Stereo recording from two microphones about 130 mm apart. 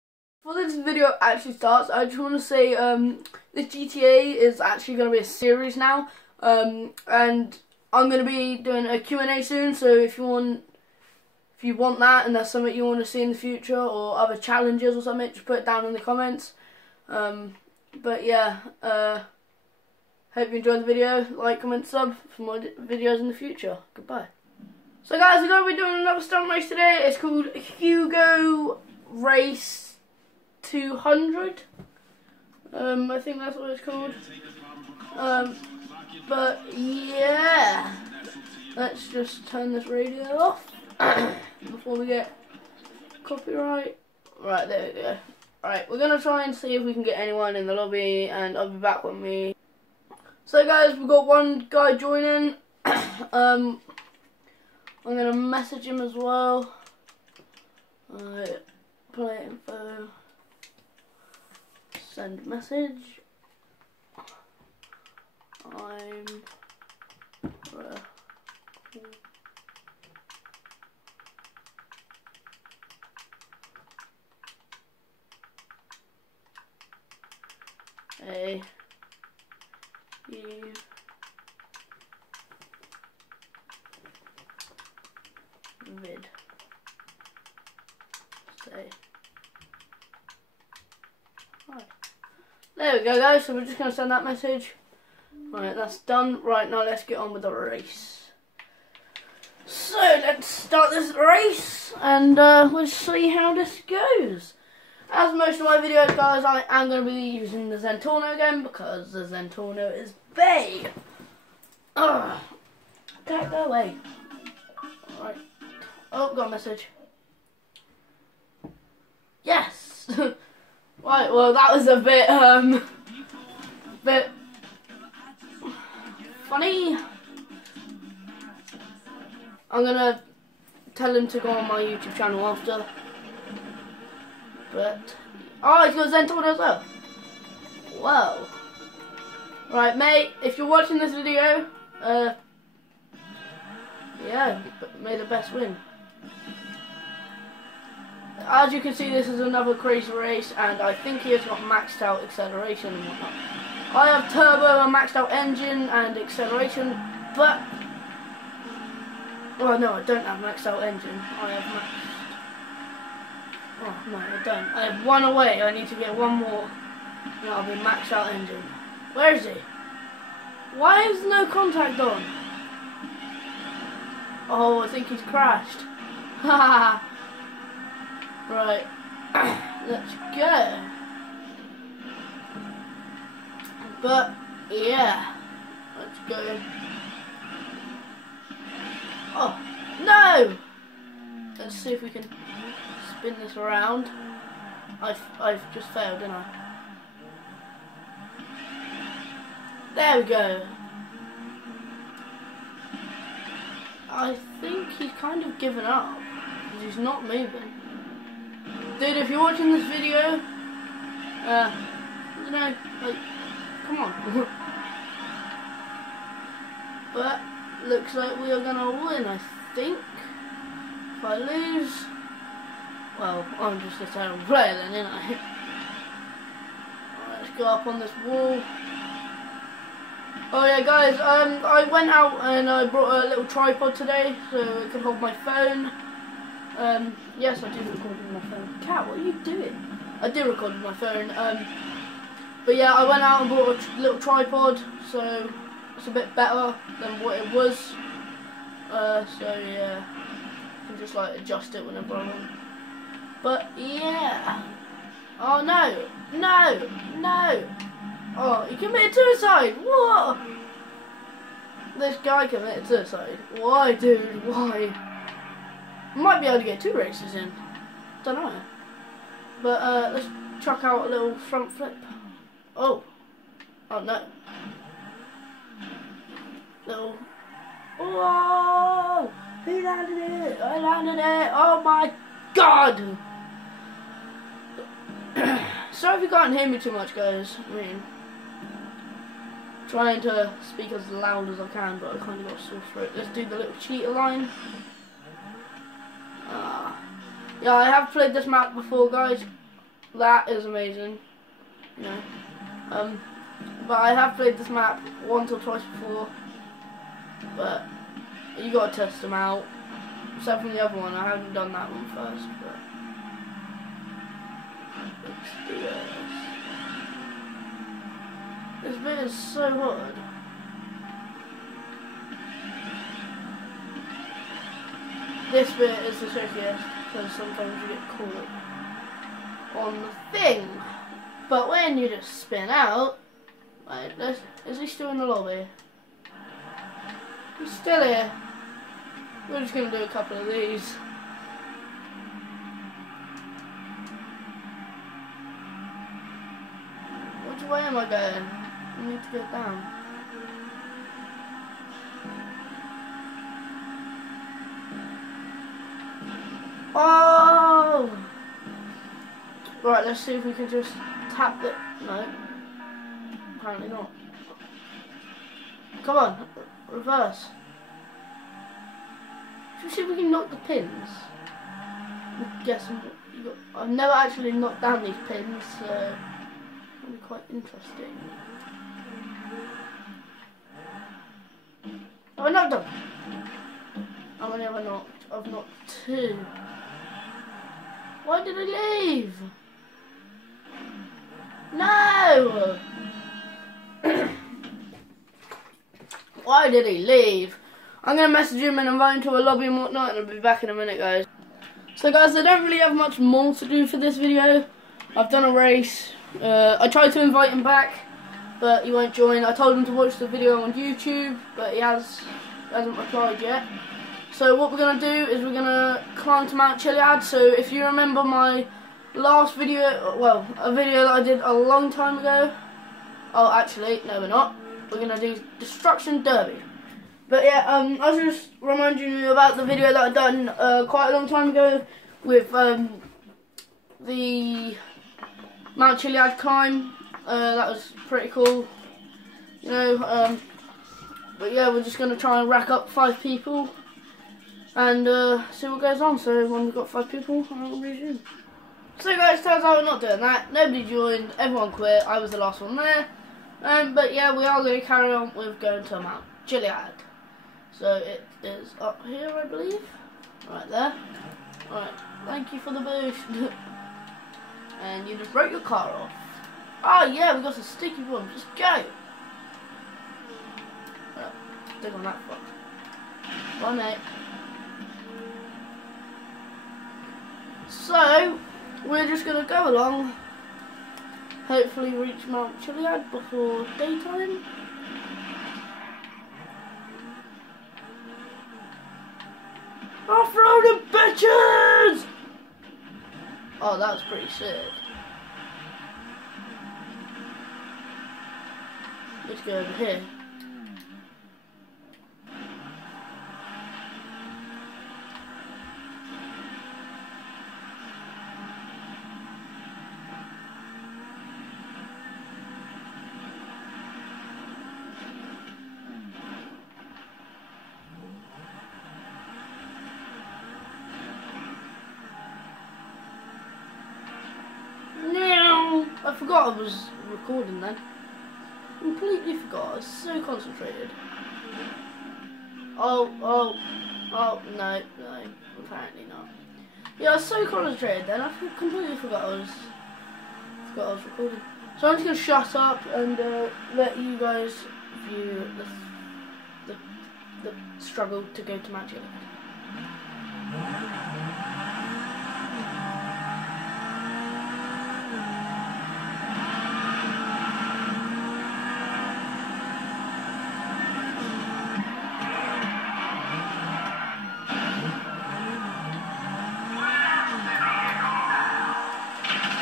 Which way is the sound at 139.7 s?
40° left (ahead or behind).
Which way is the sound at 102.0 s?
30° left (ahead or behind).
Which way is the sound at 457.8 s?
35° left (ahead or behind).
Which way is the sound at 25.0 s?
15° left (ahead or behind).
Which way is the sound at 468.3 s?
30° left (ahead or behind).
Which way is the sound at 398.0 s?
20° left (ahead or behind).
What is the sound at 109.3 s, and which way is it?
A woman's voice, 25° left (ahead or behind).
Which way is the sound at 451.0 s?
35° left (ahead or behind).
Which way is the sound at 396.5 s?
35° left (ahead or behind).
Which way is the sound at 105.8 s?
25° left (ahead or behind).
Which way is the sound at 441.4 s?
30° left (ahead or behind).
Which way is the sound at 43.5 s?
25° left (ahead or behind).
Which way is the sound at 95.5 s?
10° left (ahead or behind).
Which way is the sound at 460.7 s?
30° left (ahead or behind).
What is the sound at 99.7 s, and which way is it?
A woman's voice, 30° left (ahead or behind).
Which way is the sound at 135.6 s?
35° left (ahead or behind).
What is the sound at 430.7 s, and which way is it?
Speech, 25° left (ahead or behind).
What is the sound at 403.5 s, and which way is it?
Speech, 45° left (ahead or behind).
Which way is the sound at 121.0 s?
40° left (ahead or behind).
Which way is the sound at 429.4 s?
Centre (ahead or behind).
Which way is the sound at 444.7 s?
30° left (ahead or behind).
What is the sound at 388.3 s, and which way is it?
A child's voice, 35° left (ahead or behind).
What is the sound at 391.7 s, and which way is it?
A child's voice, 35° left (ahead or behind).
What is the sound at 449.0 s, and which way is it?
Speech, 15° left (ahead or behind).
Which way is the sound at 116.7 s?
20° left (ahead or behind).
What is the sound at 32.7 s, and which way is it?
Speech, 10° left (ahead or behind).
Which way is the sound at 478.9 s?
35° left (ahead or behind).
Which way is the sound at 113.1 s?
25° left (ahead or behind).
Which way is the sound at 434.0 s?
25° left (ahead or behind).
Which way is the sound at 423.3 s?
35° left (ahead or behind).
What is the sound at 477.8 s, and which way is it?
Music, 35° left (ahead or behind).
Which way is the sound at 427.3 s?
15° left (ahead or behind).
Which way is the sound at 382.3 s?
30° left (ahead or behind).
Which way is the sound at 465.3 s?
30° left (ahead or behind).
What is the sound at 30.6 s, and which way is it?
Speech, 15° left (ahead or behind).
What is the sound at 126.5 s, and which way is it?
A woman's voice, 35° left (ahead or behind).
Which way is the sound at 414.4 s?
30° left (ahead or behind).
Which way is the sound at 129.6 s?
35° left (ahead or behind).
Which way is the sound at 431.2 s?
35° left (ahead or behind).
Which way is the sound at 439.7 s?
25° left (ahead or behind).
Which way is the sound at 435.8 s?
30° left (ahead or behind).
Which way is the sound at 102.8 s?
50° left (ahead or behind).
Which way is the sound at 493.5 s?
30° left (ahead or behind).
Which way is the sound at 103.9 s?
40° left (ahead or behind).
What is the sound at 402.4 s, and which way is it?
A woman's voice, 60° left (ahead or behind).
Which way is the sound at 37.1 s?
25° left (ahead or behind).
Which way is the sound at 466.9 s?
30° left (ahead or behind).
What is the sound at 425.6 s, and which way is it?
Speech, 30° left (ahead or behind).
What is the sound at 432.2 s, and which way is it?
Speech, 25° left (ahead or behind).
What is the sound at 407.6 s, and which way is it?
A woman's voice, 35° left (ahead or behind).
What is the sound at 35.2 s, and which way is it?
Speech, 25° left (ahead or behind).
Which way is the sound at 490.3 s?
35° left (ahead or behind).